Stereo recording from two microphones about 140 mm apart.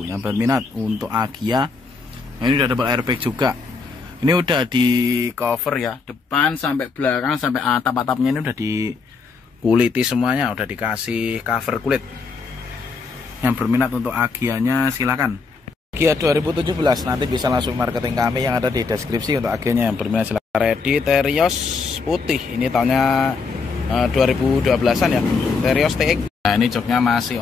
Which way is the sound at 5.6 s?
Centre (ahead or behind).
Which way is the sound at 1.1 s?
30° right (ahead or behind).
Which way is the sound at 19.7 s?
15° right (ahead or behind).